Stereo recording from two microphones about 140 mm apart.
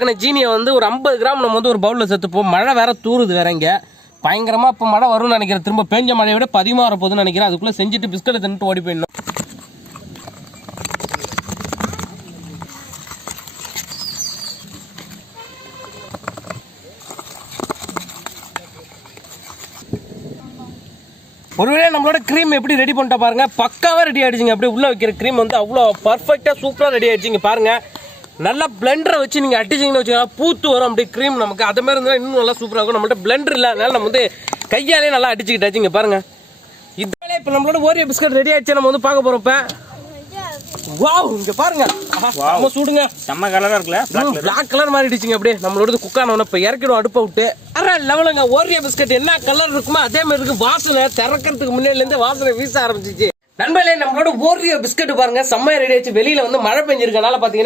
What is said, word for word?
ஜீனியை வந்து ஒரு ஐம்பது கிராம் நம்ம வந்து ஒரு பவுலில் சேர்த்துப்போம். மழை வேற தூருது வேற இங்கே பயங்கரமாக. இப்போ மழை வரும்னு நினைக்கிறேன். திரும்ப பெஞ்ச மழையை விட பதிகமாக வர போகுதுன்னு நினைக்கிறேன். அதுக்குள்ளே செஞ்சுட்டு பிஸ்கட்டை தின்னுட்டு ஓடி போயிடணும். ஒருவேளை நம்மளோட க்ரீம் எப்படி ரெடி பண்ணிட்டா பாருங்க. பக்காவாக ரெடி ஆகிடுச்சிங்க. அப்படியே உள்ளே வைக்கிற க்ரீம் வந்து அவ்வளோ பர்ஃபெக்டாக சூப்பராக ரெடி ஆகிடுச்சிங்க. பாருங்கள் நல்லா பிளெண்டரை வச்சு நீங்கள் அடிச்சிங்கன்னு வச்சுக்கோங்க பூத்து வரும் அப்படி க்ரீம் நமக்கு. அது மாதிரி இருந்தால் இன்னும் நல்லா சூப்பராக இருக்கும். நம்மள்ட்ட பிளெண்டர் இல்லை, அதனால நம்ம வந்து கையாலே நல்லா அடிச்சுக்கிட்டாச்சுங்க. பாருங்கள் இதாலே இப்போ நம்மளோட ஓரியோ பிஸ்கட் ரெடி ஆகிடுச்சு. நம்ம வந்து பார்க்க போகிறோம். இப்போ வாவ் இங்கே பாருங்க செம்ம சூடுங்க. செம்ம கலராக இருக்குல்ல, பிளாக் கலர் மாதிரி அடிச்சுங்க. அப்படியே நம்மளோட குக்கானவன இப்போ இறக்கிடும் அடுப்பை விட்டு. அரை லெவலுங்க. ஓரியோ பிஸ்கட் என்ன கலர் இருக்குமோ அதே மாதிரி இருக்கு. வாசனை திறக்கிறதுக்கு முன்னாடிலேருந்து வாசனை வீச ஆரம்பிச்சிச்சு. நண்பர்களே நம்மளோட ஓரியோ பிஸ்கட் பாருங்க செம்மையா ரெடி ஆச்சு. வெளியில வந்து மழை பெஞ்சிருக்கனால பாத்தீங்கன்னா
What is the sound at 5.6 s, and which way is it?
Speech, 30° left (ahead or behind).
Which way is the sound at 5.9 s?
40° left (ahead or behind).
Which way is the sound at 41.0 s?
35° right (ahead or behind).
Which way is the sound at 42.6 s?
60° right (ahead or behind).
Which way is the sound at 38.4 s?
20° right (ahead or behind).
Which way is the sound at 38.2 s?
30° right (ahead or behind).